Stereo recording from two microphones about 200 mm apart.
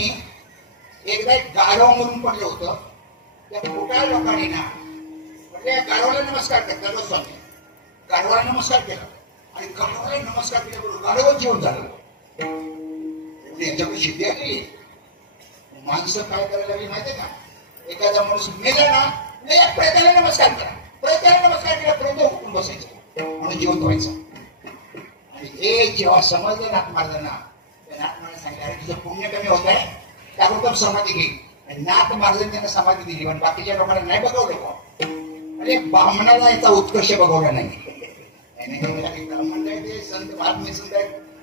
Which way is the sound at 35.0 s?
60° left (ahead or behind).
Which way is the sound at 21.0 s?
60° left (ahead or behind).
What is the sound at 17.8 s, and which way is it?
A man's voice, 60° left (ahead or behind).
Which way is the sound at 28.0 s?
60° left (ahead or behind).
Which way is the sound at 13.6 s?
60° left (ahead or behind).